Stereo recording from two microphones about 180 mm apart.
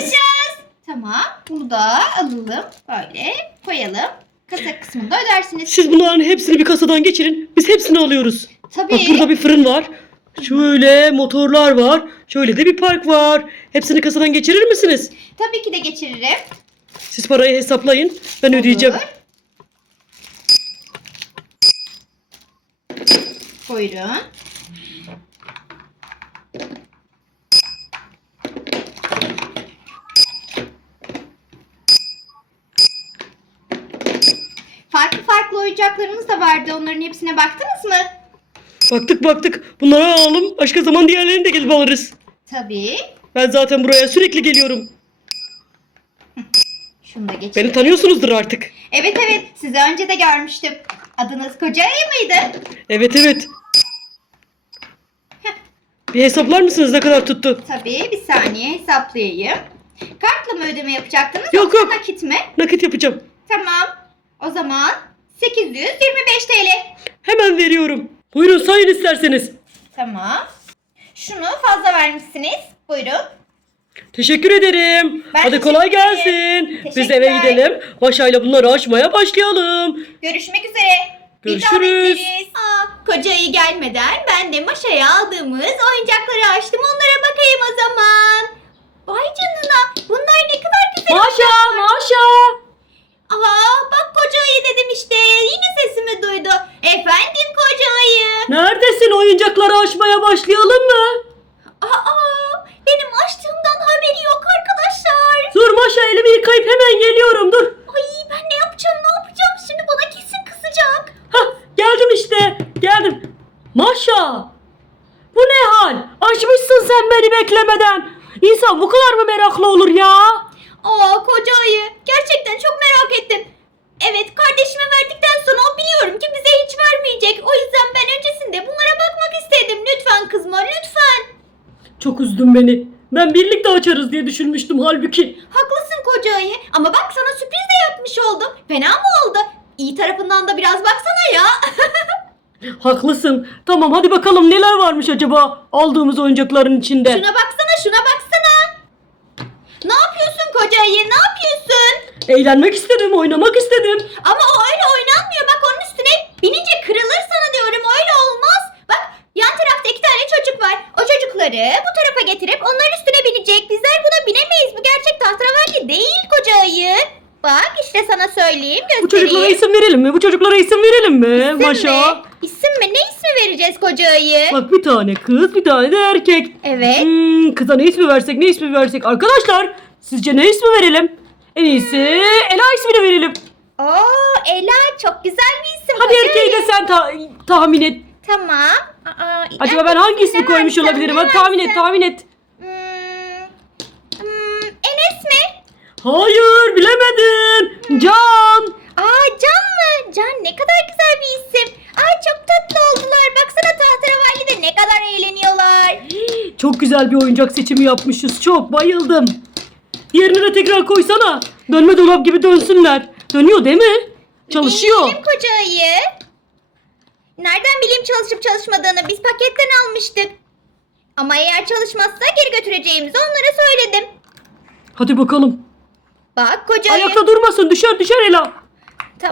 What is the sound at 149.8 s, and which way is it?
A woman's voice, 70° right (ahead or behind).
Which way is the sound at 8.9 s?
Centre (ahead or behind).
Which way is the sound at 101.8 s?
75° right (ahead or behind).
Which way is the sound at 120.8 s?
65° right (ahead or behind).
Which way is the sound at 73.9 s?
5° right (ahead or behind).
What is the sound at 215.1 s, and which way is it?
A woman's voice, 55° right (ahead or behind).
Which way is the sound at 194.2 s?
50° right (ahead or behind).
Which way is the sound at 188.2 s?
50° right (ahead or behind).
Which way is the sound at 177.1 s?
10° right (ahead or behind).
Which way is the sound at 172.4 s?
55° right (ahead or behind).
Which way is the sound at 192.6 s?
55° right (ahead or behind).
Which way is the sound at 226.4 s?
55° right (ahead or behind).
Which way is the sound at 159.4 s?
70° right (ahead or behind).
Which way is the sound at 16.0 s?
40° right (ahead or behind).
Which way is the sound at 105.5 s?
5° left (ahead or behind).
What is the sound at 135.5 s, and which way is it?
A woman's voice, 70° right (ahead or behind).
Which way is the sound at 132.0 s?
10° left (ahead or behind).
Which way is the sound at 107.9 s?
75° right (ahead or behind).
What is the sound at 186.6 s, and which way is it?
A woman's voice, centre (ahead or behind).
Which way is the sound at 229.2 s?
55° right (ahead or behind).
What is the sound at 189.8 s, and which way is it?
A woman's voice, 5° left (ahead or behind).